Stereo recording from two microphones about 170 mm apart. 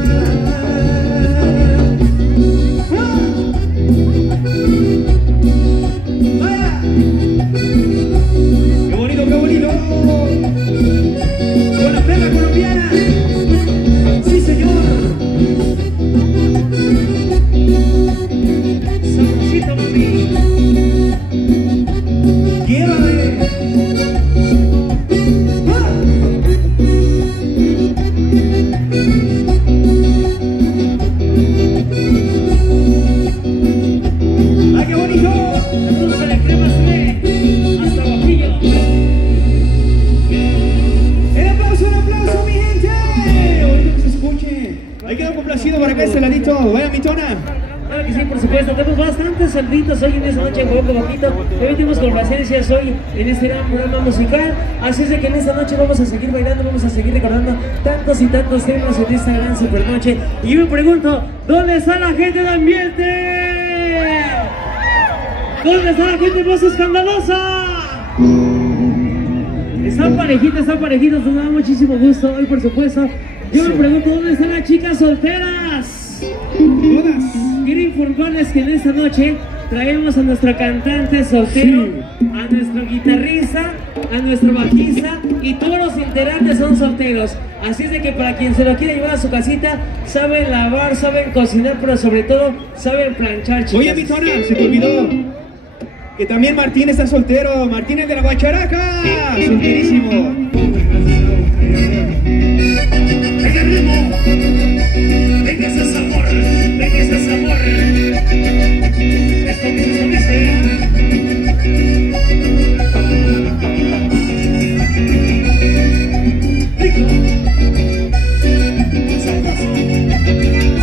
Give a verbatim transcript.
Para que se la di todo, ¿eh, mi tona? Claro que sí, por supuesto. Tenemos bastantes saluditos hoy en esta noche, poco poquito. Emitimos complacencias hoy en este gran programa musical. Así es de que en esta noche vamos a seguir bailando, vamos a seguir recordando tantos y tantos temas en esta gran super noche. Y yo me pregunto, ¿dónde está la gente de ambiente? ¿Dónde está la gente más escandalosa? Están parejitas, están parejitas, nos da muchísimo gusto hoy, por supuesto. Yo me pregunto, ¿dónde están las chicas solteras? Todas. Quiero informarles que en esta noche traemos a nuestro cantante soltero, sí, a nuestro guitarrista, a nuestro bajista, y todos los integrantes son solteros. Así es de que para quien se lo quiera llevar a su casita, saben lavar, saben cocinar, pero sobre todo saben planchar, chicas. Oye, Vitona, se te olvidó que también Martín está soltero. Martín es de la Guacharaca, solterísimo. Venga el ritmo, venga ese sabor, venga ese sabor. Esto mismo dice. Rico, sabroso.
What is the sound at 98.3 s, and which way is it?
A man's voice, 60° left (ahead or behind).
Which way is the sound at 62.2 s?
75° right (ahead or behind).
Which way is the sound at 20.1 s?
30° left (ahead or behind).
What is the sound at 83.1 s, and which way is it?
Speech, 15° left (ahead or behind).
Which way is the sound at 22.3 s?
25° left (ahead or behind).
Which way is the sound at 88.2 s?
25° left (ahead or behind).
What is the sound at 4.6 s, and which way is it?
Music, 30° left (ahead or behind).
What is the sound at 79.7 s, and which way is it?
A man's voice, 70° left (ahead or behind).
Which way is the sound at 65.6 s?
55° right (ahead or behind).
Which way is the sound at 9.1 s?
30° left (ahead or behind).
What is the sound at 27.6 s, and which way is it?
Music, 35° left (ahead or behind).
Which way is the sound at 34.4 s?
25° left (ahead or behind).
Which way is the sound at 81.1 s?
30° left (ahead or behind).